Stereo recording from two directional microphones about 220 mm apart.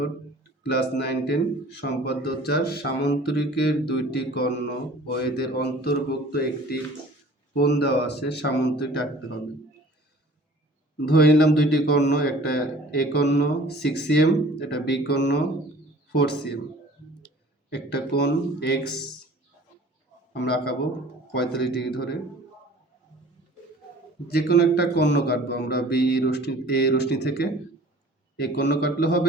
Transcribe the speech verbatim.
Class nine ten সম্পাদ্যচার সামন্তরিকের দুইটি কর্ণ ও এদের অন্তর্ভুক্ত একটি কোণ দেওয়া আছে, সামন্তরিক আঁকতে হবে। ধরে নিলাম দুইটি কর্ণ, একটা এ কর্ণ সিক্স সি এম, এটা বি কর্ণ ফোর সি এম। একটা কোণ এক্স আমরা আঁকাবো পঁয়তাল্লিশ ডিগ্রি ধরে। যে কোনো একটা কর্ণ কাটবো আমরা বি রশ্মি এ রশ্মি থেকে, এই কর্ণ কাটলে হবে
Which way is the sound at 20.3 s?
45° left (ahead or behind).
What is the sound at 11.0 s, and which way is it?
Speech, 50° left (ahead or behind).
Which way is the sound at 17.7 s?
50° left (ahead or behind).